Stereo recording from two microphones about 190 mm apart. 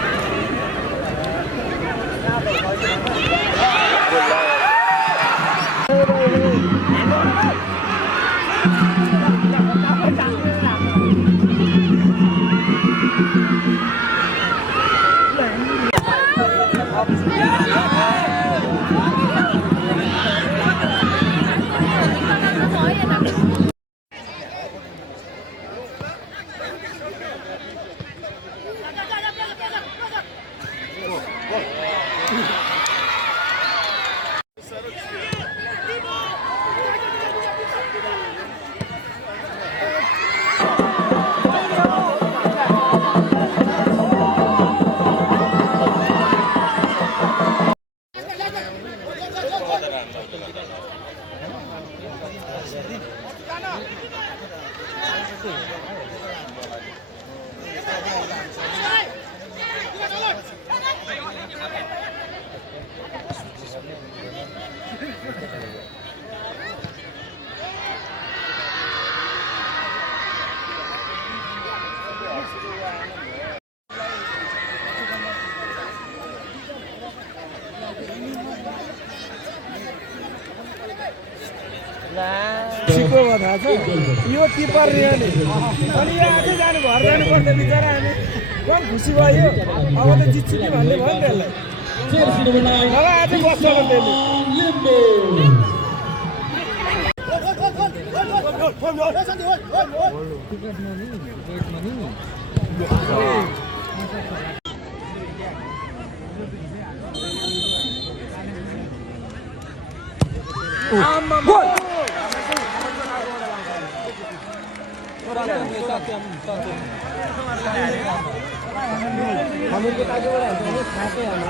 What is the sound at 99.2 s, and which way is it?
Speech, 45° right (ahead or behind).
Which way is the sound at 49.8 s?
40° left (ahead or behind).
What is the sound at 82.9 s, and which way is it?
Speech, 50° right (ahead or behind).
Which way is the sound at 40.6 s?
30° left (ahead or behind).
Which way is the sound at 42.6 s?
25° left (ahead or behind).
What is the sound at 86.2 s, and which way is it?
Speech, 40° right (ahead or behind).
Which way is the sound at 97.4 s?
45° right (ahead or behind).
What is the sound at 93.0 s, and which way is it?
Speech, 45° right (ahead or behind).